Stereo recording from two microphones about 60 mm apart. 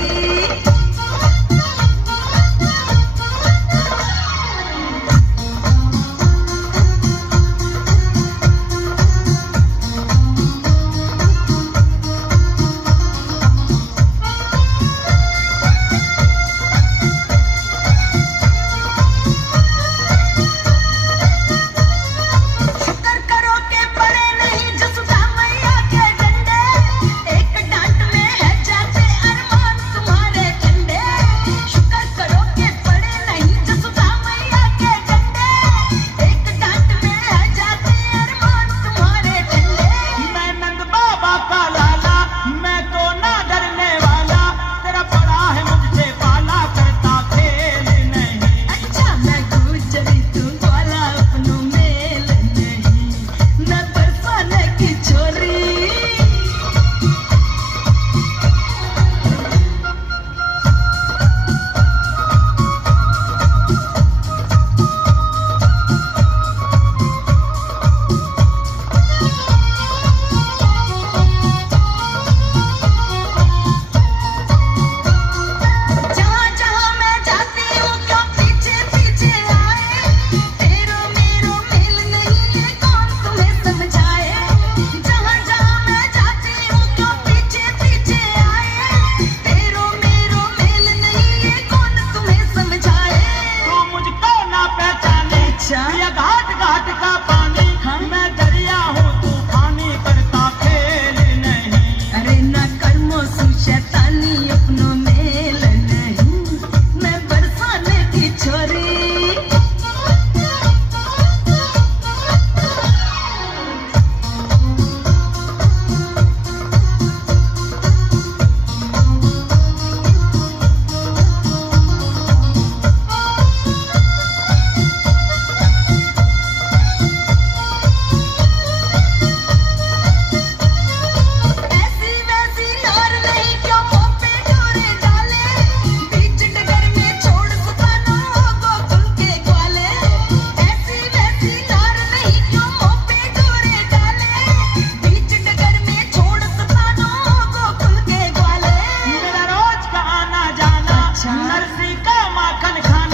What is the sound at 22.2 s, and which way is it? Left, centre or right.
Music, left.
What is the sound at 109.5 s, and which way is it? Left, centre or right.
Music, left.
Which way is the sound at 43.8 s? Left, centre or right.
Left.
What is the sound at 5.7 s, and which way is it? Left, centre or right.
Music, left.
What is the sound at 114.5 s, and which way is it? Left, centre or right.
Music, left.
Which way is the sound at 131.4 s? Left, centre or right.
Left.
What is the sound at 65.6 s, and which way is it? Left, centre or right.
Music, left.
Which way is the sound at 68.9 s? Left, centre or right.
Centre.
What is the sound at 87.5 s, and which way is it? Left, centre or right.
Music, left.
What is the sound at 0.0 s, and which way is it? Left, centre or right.
Music, left.